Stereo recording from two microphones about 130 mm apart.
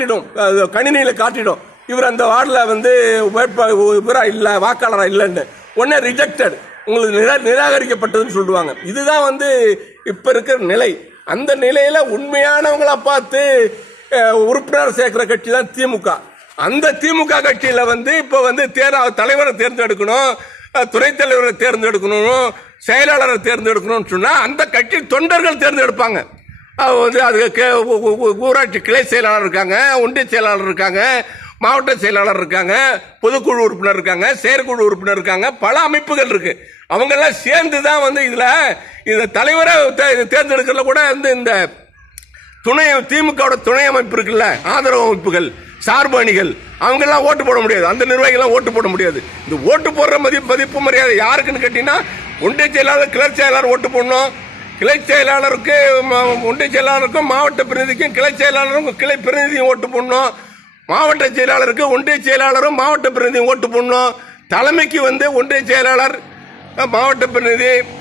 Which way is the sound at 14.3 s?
35° left (ahead or behind).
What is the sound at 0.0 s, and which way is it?
A man's voice, 10° left (ahead or behind).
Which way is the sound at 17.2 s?
15° left (ahead or behind).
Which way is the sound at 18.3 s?
Centre (ahead or behind).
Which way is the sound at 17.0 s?
Centre (ahead or behind).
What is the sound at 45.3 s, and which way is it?
A man's voice, 5° right (ahead or behind).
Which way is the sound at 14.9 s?
10° left (ahead or behind).